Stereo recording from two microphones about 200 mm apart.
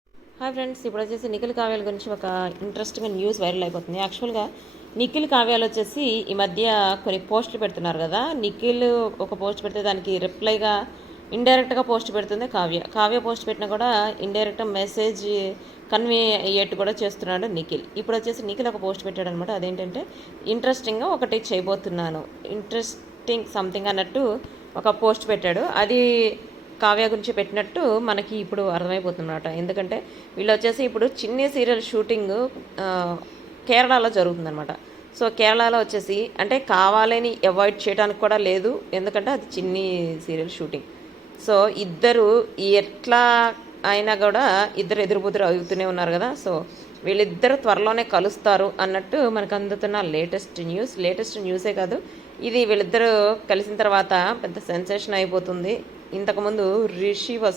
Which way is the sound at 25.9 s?
20° right (ahead or behind).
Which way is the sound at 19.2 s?
Centre (ahead or behind).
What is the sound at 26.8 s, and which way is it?
A woman's voice, centre (ahead or behind).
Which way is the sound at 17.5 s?
25° right (ahead or behind).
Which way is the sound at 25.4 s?
5° left (ahead or behind).